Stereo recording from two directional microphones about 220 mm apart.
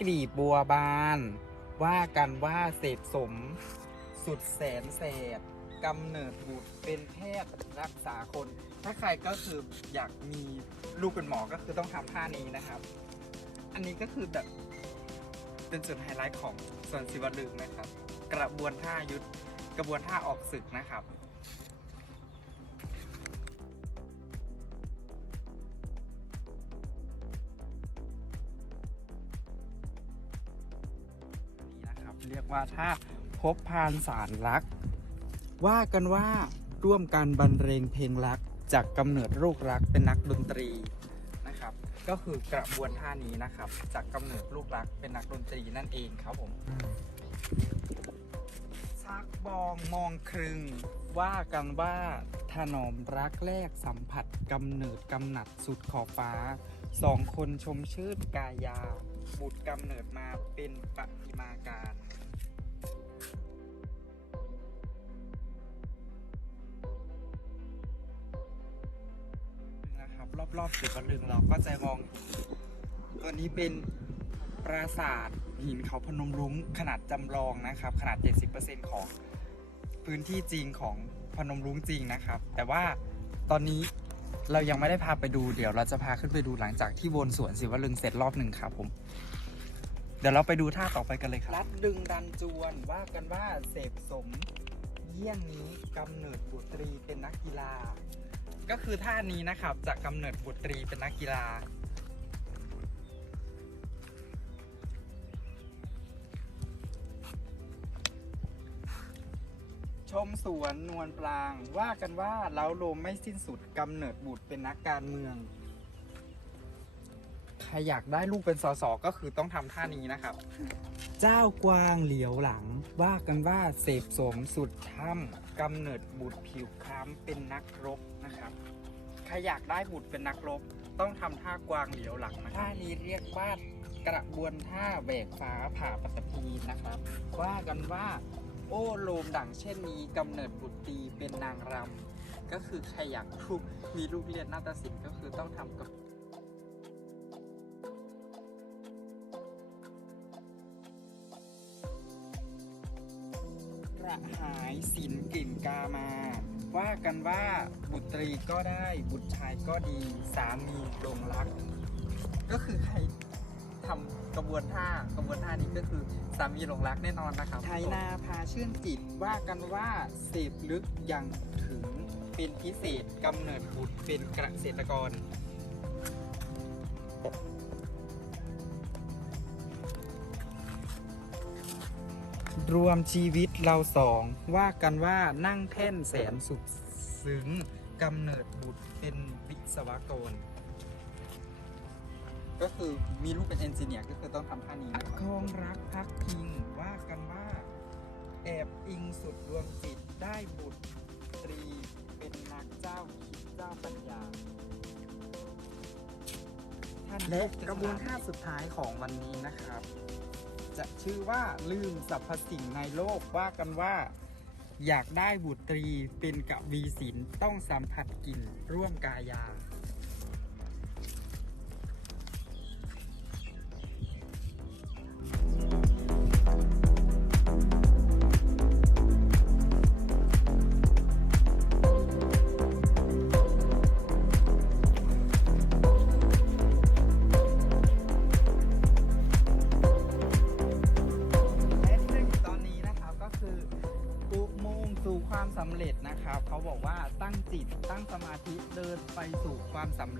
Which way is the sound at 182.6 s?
40° left (ahead or behind).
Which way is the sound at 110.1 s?
Centre (ahead or behind).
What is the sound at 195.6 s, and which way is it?
Speech, 45° left (ahead or behind).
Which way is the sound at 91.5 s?
25° right (ahead or behind).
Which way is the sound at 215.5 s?
65° left (ahead or behind).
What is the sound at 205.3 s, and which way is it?
Speech, centre (ahead or behind).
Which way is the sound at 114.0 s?
10° right (ahead or behind).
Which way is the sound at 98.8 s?
Centre (ahead or behind).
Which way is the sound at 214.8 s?
50° left (ahead or behind).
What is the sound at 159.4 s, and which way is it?
Music, 45° left (ahead or behind).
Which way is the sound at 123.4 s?
45° right (ahead or behind).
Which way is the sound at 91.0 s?
5° left (ahead or behind).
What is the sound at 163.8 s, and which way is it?
Speech, centre (ahead or behind).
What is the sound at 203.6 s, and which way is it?
Speech, centre (ahead or behind).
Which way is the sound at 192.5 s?
Centre (ahead or behind).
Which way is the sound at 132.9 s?
40° left (ahead or behind).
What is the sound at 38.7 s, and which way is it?
Speech, centre (ahead or behind).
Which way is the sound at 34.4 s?
15° right (ahead or behind).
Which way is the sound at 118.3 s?
Centre (ahead or behind).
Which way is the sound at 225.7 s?
Centre (ahead or behind).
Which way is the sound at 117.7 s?
20° right (ahead or behind).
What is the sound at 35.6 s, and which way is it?
Speech, 15° right (ahead or behind).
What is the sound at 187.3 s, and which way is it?
Speech, centre (ahead or behind).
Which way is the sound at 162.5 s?
Centre (ahead or behind).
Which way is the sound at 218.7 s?
55° left (ahead or behind).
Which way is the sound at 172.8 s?
Centre (ahead or behind).